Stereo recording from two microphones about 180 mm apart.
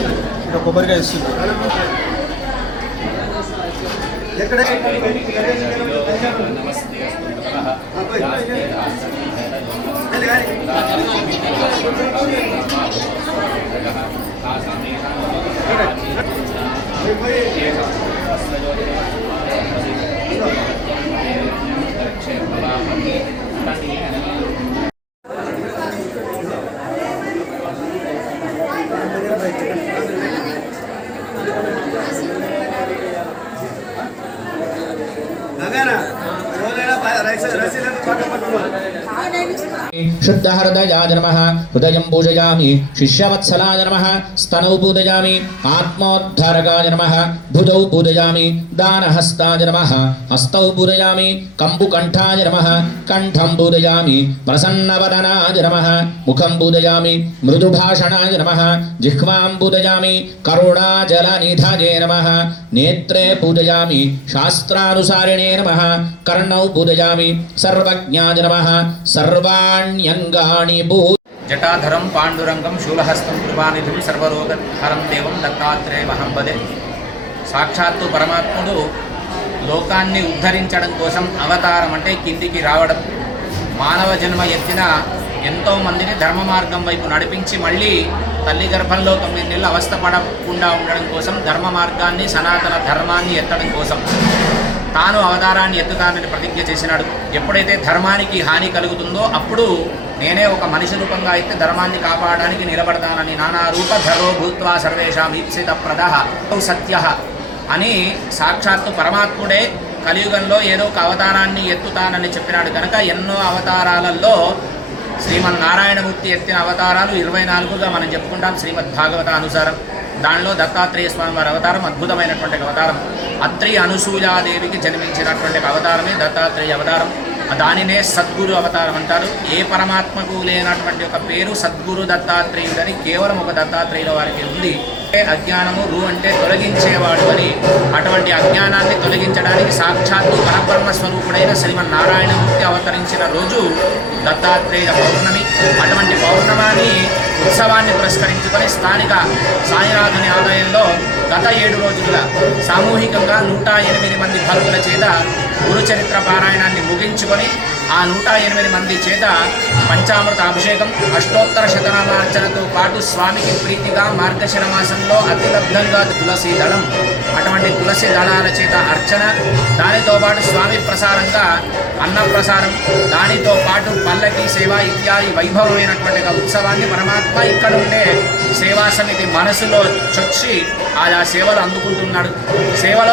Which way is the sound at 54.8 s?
45° left (ahead or behind).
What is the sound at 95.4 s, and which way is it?
A woman's voice, 15° right (ahead or behind).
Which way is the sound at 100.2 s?
15° right (ahead or behind).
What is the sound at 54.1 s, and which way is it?
Speech, 15° left (ahead or behind).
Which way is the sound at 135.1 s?
15° right (ahead or behind).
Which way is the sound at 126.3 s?
10° right (ahead or behind).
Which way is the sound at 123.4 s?
10° right (ahead or behind).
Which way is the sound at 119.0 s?
15° right (ahead or behind).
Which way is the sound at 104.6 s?
15° right (ahead or behind).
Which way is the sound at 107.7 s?
15° right (ahead or behind).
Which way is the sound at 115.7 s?
15° right (ahead or behind).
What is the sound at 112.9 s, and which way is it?
A woman's voice, 15° right (ahead or behind).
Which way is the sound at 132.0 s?
10° right (ahead or behind).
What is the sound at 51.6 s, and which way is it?
Speech, 45° left (ahead or behind).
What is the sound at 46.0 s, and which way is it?
Speech, 45° left (ahead or behind).